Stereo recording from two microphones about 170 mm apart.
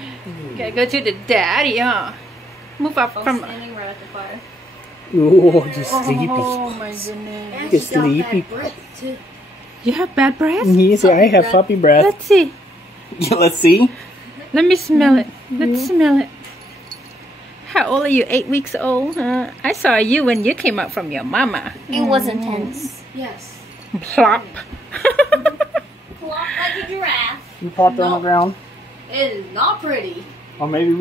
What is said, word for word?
Mm. Gotta go to the daddy, huh? Move up oh, from. Standing right at the fire. Oh, you're sleepy. Oh my goodness. You're sleepy. You have bad breath? Yes, I have puppy breath. Let's see. Yeah, let's see. Let me smell it. Let's mm-hmm. smell it. How old are you? Eight weeks old? Uh, I saw you when you came out from your mama. It was intense. Yes. Plop. Plop like a giraffe. You plopped no. on the ground? It is not pretty. Or maybe we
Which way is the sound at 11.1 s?
60° left (ahead or behind).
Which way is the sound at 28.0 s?
30° left (ahead or behind).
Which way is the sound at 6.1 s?
15° right (ahead or behind).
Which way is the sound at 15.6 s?
Centre (ahead or behind).